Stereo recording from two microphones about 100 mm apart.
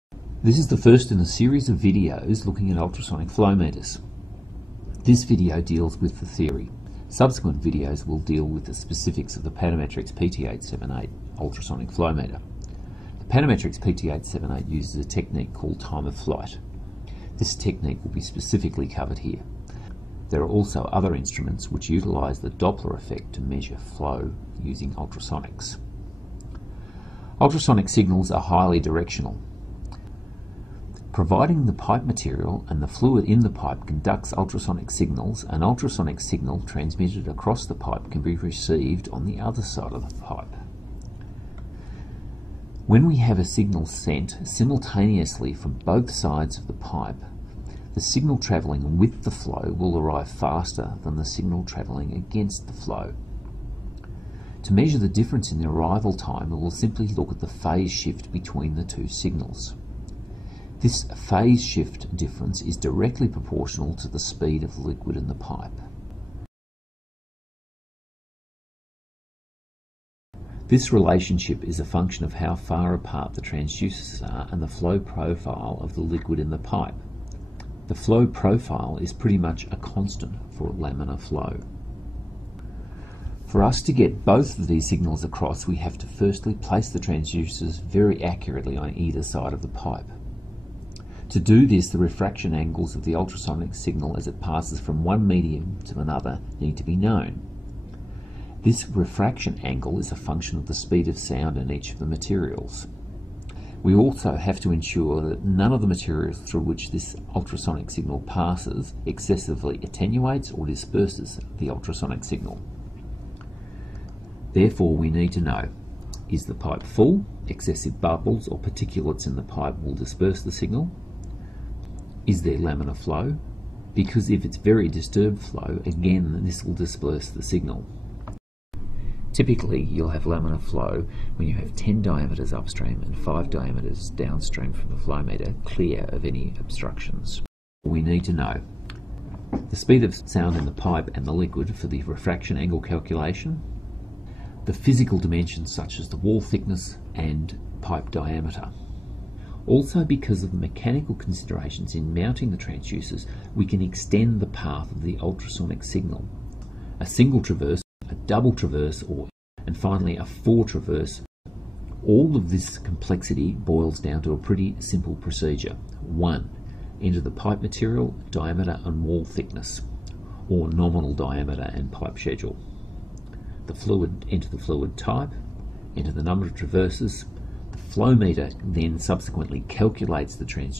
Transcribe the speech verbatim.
This is the first in a series of videos looking at ultrasonic flow meters. This video deals with the theory. Subsequent videos will deal with the specifics of the Panametrics P T eight seventy-eight ultrasonic flow meter. The Panametrics P T eight seventy-eight uses a technique called time of flight. This technique will be specifically covered here. There are also other instruments which utilise the Doppler effect to measure flow using ultrasonics. Ultrasonic signals are highly directional. Providing the pipe material and the fluid in the pipe conducts ultrasonic signals, an ultrasonic signal transmitted across the pipe can be received on the other side of the pipe. When we have a signal sent simultaneously from both sides of the pipe, the signal travelling with the flow will arrive faster than the signal travelling against the flow. To measure the difference in the arrival time, we will simply look at the phase shift between the two signals. This phase shift difference is directly proportional to the speed of the liquid in the pipe. This relationship is a function of how far apart the transducers are and the flow profile of the liquid in the pipe. The flow profile is pretty much a constant for laminar flow. For us to get both of these signals across, we have to firstly place the transducers very accurately on either side of the pipe. To do this, the refraction angles of the ultrasonic signal as it passes from one medium to another need to be known. This refraction angle is a function of the speed of sound in each of the materials. We also have to ensure that none of the materials through which this ultrasonic signal passes excessively attenuates or disperses the ultrasonic signal. Therefore, we need to know: is the pipe full? Excessive bubbles or particulates in the pipe will disperse the signal. Is there laminar flow? Because if it's very disturbed flow, again this will disperse the signal. Typically you'll have laminar flow when you have ten diameters upstream and five diameters downstream from the flow meter, clear of any obstructions. We need to know the speed of sound in the pipe and the liquid for the refraction angle calculation, the physical dimensions such as the wall thickness and pipe diameter. Also, because of the mechanical considerations in mounting the transducers, we can extend the path of the ultrasonic signal. A single traverse, a double traverse, or and finally a four traverse. All of this complexity boils down to a pretty simple procedure. One, enter the pipe material, diameter and wall thickness, or nominal diameter and pipe schedule. The fluid, enter the fluid type, enter the number of traverses. The flow meter then subsequently calculates the transducer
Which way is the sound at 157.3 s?
5° left (ahead or behind).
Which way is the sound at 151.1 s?
10° left (ahead or behind).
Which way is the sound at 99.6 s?
5° left (ahead or behind).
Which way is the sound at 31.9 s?
5° left (ahead or behind).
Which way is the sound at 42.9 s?
Centre (ahead or behind).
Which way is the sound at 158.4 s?
10° left (ahead or behind).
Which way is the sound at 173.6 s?
5° left (ahead or behind).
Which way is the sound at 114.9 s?
Centre (ahead or behind).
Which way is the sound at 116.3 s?
5° left (ahead or behind).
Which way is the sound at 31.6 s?
15° left (ahead or behind).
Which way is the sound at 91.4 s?
10° left (ahead or behind).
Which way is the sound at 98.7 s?
15° left (ahead or behind).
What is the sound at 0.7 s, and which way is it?
Speech, 5° left (ahead or behind).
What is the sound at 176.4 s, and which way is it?
Speech, 5° left (ahead or behind).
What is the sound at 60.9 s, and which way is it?
Speech, 5° left (ahead or behind).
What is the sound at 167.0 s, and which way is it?
Speech, 15° left (ahead or behind).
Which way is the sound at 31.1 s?
Centre (ahead or behind).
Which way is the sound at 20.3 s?
5° left (ahead or behind).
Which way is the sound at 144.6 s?
10° left (ahead or behind).